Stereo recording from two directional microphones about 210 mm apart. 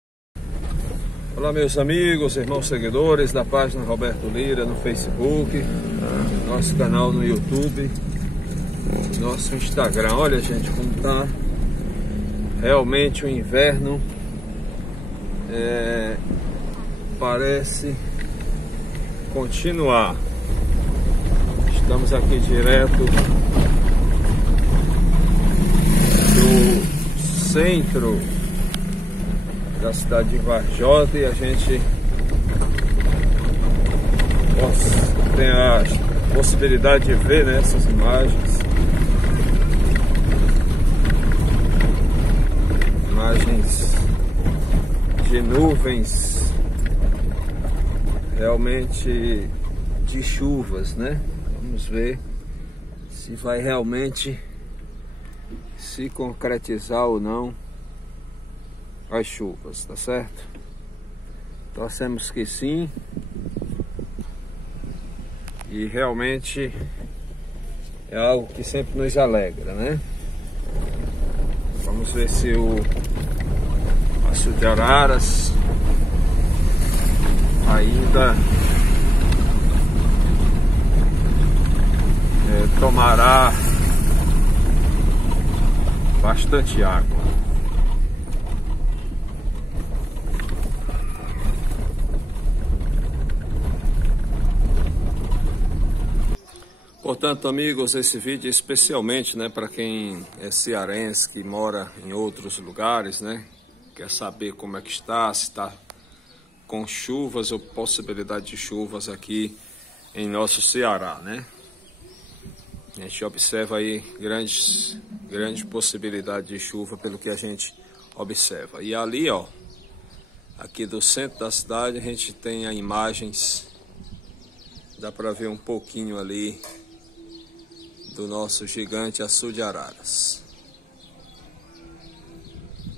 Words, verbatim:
Olá, meus amigos, irmãos seguidores da página Roberto Lira no Facebook, nosso canal no YouTube, nosso Instagram. Olha, gente, como tá realmente o inverno. É, parece continuar. Estamos aqui direto do centro da cidade de Varjota e a gente tem a possibilidade de ver, né, essas imagens. Imagens de nuvens realmente de chuvas, né? Vamos ver se vai realmente se concretizar ou não as chuvas, tá certo? Torcemos que sim. E realmente é algo que sempre nos alegra, né? Vamos ver se o Açude de Araras ainda é, tomará bastante água. Portanto, amigos, esse vídeo é especialmente, né, para quem é cearense, que mora em outros lugares, né, quer saber como é que está, se está com chuvas ou possibilidade de chuvas aqui em nosso Ceará, né? A gente observa aí grandes, grande possibilidade de chuva pelo que a gente observa. E ali, ó, aqui do centro da cidade, a gente tem as imagens, dá para ver um pouquinho ali do nosso gigante Açude de Araras.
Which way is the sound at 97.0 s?
10° right (ahead or behind).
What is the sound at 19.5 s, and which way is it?
Speech, centre (ahead or behind).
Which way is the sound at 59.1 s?
Centre (ahead or behind).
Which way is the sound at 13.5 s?
10° left (ahead or behind).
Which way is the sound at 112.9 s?
10° right (ahead or behind).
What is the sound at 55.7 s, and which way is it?
Speech, centre (ahead or behind).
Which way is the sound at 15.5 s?
5° left (ahead or behind).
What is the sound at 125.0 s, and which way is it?
Speech, 5° right (ahead or behind).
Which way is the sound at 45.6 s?
15° right (ahead or behind).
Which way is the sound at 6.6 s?
5° left (ahead or behind).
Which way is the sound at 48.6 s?
10° right (ahead or behind).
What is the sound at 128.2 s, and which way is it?
Speech, 15° right (ahead or behind).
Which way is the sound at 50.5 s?
5° left (ahead or behind).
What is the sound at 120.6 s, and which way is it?
Speech, 10° right (ahead or behind).